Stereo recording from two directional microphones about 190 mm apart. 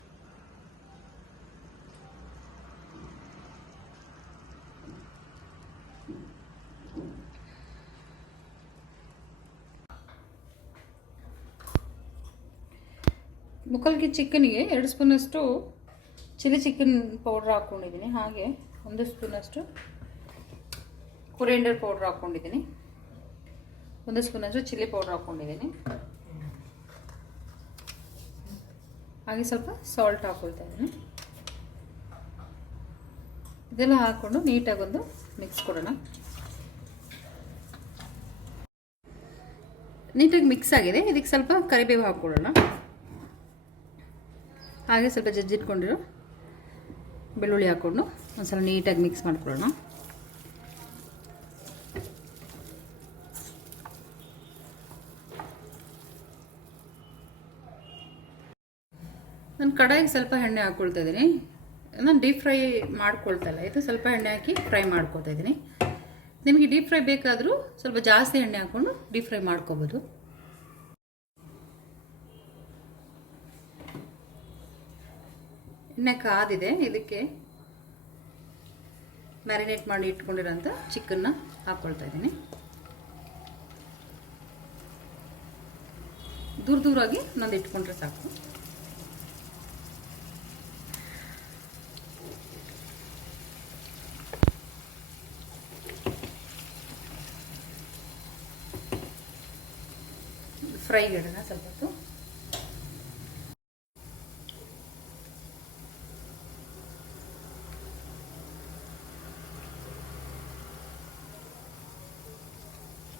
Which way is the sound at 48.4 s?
45° left (ahead or behind).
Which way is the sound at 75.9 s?
60° right (ahead or behind).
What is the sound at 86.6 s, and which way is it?
A woman's voice, 60° right (ahead or behind).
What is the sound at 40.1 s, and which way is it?
A woman's voice, 55° left (ahead or behind).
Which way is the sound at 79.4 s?
65° right (ahead or behind).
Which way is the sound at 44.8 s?
50° left (ahead or behind).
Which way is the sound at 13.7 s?
15° left (ahead or behind).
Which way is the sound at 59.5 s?
70° right (ahead or behind).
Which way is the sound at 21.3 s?
Centre (ahead or behind).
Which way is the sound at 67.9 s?
65° right (ahead or behind).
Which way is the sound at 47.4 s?
65° left (ahead or behind).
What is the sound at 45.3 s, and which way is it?
Speech, 50° left (ahead or behind).